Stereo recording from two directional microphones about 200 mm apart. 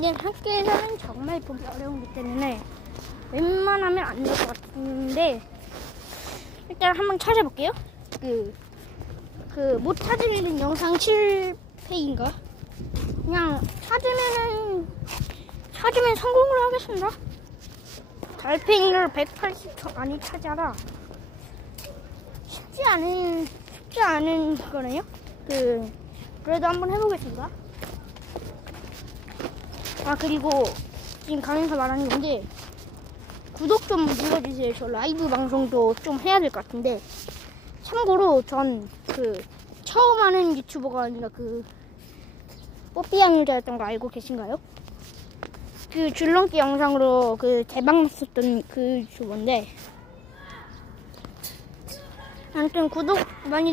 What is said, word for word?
이젠 학교에서는 정말 보기 어려운기 때문에 웬만하면 안 될 것 같은데 일단 한번 찾아볼게요. 그, 그 못 찾으면 영상 실패인가? 그냥 찾으면은 찾으면 성공을 하겠습니다. 달팽이를 백팔십 초 안에 찾아라. 쉽지 않은 쉽지 않은 거네요. 그 그래도 한번 해보겠습니다. 아 그리고 지금 가면서 말하는 건데 구독 좀 눌러주세요. 저 라이브 방송도 좀 해야 될 것 같은데 참고로 전 그 처음 하는 유튜버가 아니라 그 뽀삐한 여자였던 거 알고 계신가요? 그 줄넘기 영상으로 그 대박 났었던 그 유튜버인데 아무튼 구독 많이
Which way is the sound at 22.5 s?
20° right (ahead or behind).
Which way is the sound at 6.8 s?
5° left (ahead or behind).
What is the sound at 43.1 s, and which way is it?
A child's voice, 20° left (ahead or behind).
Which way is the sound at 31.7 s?
15° right (ahead or behind).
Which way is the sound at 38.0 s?
Centre (ahead or behind).